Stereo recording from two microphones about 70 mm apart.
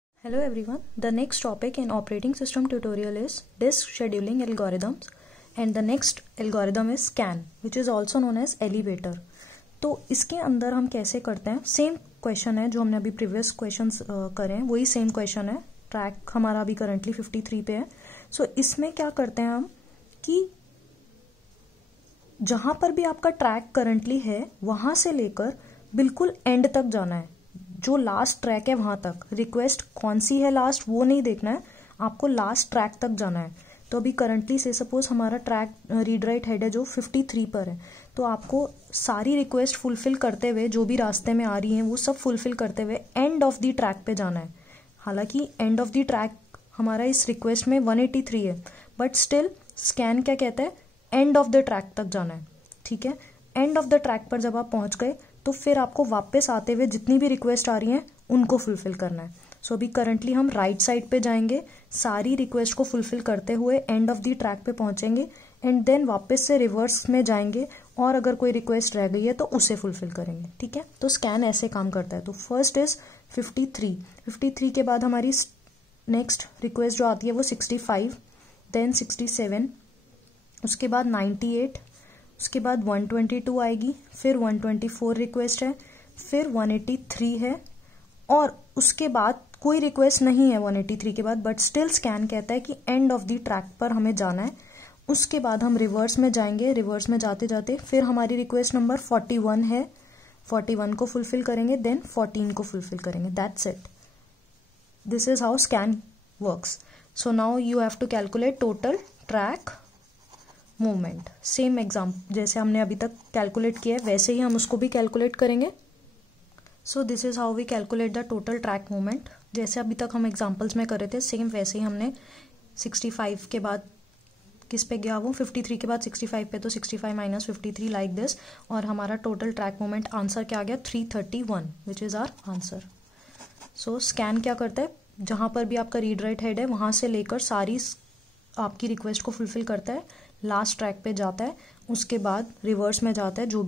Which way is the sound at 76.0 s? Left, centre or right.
Left.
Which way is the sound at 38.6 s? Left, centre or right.
Left.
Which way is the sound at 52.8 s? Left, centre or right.
Left.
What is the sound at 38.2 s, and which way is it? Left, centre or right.
Speech, left.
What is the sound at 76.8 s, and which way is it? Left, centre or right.
A woman's voice, left.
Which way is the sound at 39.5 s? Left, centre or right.
Centre.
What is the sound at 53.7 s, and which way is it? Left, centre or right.
A woman's voice, centre.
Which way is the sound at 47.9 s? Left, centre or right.
Left.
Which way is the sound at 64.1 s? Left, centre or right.
Left.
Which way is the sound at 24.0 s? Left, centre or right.
Left.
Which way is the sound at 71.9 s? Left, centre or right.
Left.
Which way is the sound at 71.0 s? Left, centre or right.
Left.